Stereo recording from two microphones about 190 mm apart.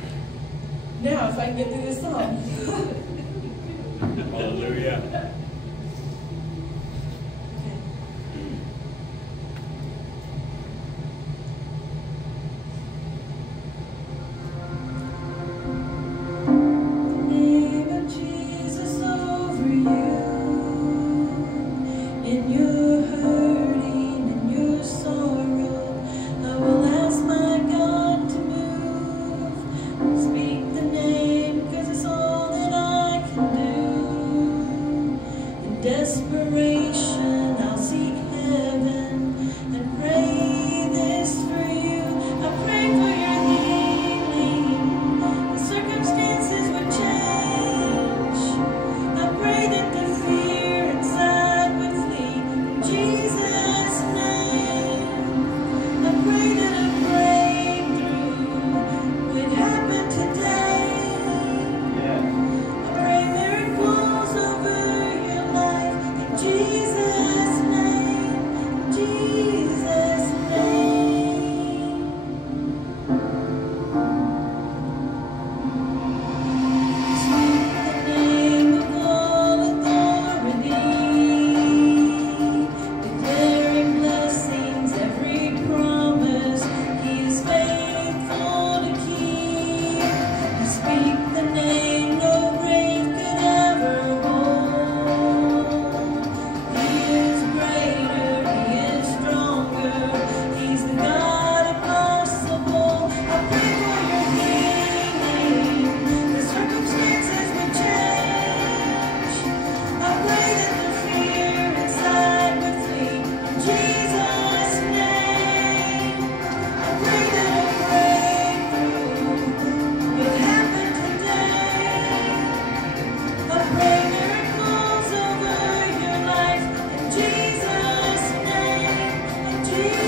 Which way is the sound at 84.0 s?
25° right (ahead or behind).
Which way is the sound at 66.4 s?
25° right (ahead or behind).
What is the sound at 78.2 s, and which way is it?
Music, 25° right (ahead or behind).